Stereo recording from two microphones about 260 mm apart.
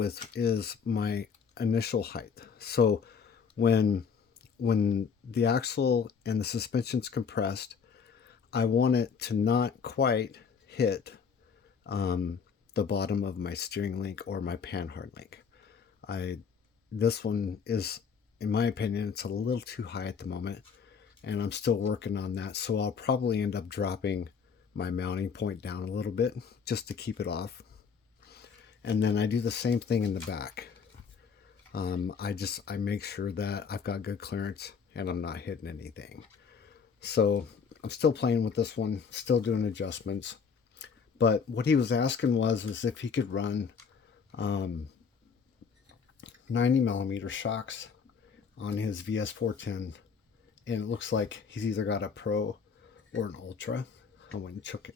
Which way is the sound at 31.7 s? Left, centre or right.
Left.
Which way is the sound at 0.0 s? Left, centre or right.
Left.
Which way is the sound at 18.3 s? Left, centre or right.
Left.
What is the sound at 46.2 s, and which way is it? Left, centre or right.
Speech, left.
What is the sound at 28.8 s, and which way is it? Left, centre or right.
Speech, left.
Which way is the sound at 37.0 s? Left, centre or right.
Left.